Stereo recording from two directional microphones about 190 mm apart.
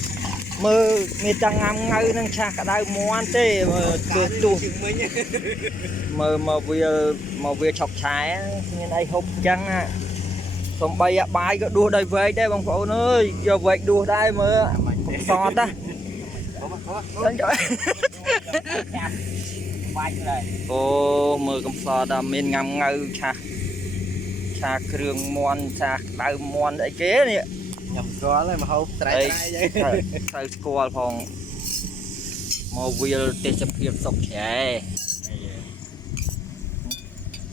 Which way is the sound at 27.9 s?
40° right (ahead or behind).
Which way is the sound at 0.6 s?
Centre (ahead or behind).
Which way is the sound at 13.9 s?
15° right (ahead or behind).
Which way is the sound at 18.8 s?
5° right (ahead or behind).